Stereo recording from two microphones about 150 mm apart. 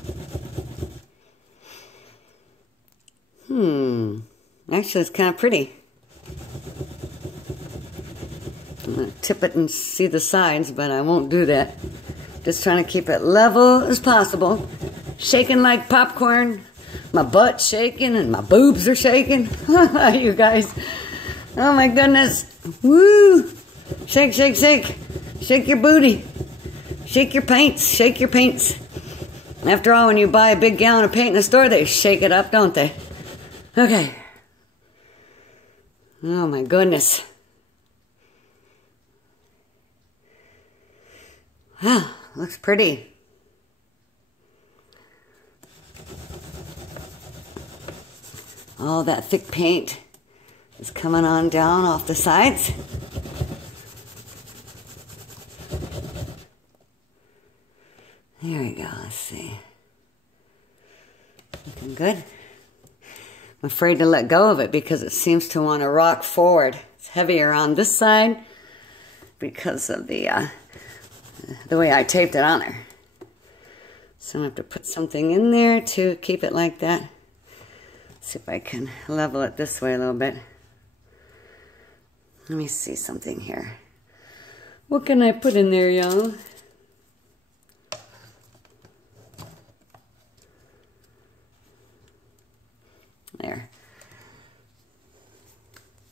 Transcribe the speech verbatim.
Hmm. Actually, it's kind of pretty. I'm going to tip it and see the sides, but I won't do that. Just trying to keep it level as possible. Shaking like popcorn. My butt's shaking and my boobs are shaking. You guys. Oh my goodness. Woo. Shake, shake, shake. Shake your booty. Shake your paints. Shake your paints. After all, when you buy a big gallon of paint in the store, they shake it up, don't they? Okay. Oh my goodness. Wow, looks pretty. All that thick paint is coming on down off the sides. There we go, let's see. Looking good. I'm afraid to let go of it because it seems to want to rock forward. It's heavier on this side because of the uh, the way I taped it on there. So I have to put something in there to keep it like that. Let's see if I can level it this way a little bit. Let me see something here. What can I put in there, y'all? There.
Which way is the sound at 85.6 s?
40° left (ahead or behind).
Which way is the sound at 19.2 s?
35° left (ahead or behind).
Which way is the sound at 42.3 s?
20° left (ahead or behind).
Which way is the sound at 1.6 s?
50° left (ahead or behind).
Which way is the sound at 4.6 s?
40° left (ahead or behind).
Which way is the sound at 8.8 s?
35° left (ahead or behind).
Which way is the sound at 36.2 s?
40° left (ahead or behind).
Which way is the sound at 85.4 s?
30° left (ahead or behind).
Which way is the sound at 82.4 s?
10° right (ahead or behind).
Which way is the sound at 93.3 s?
35° left (ahead or behind).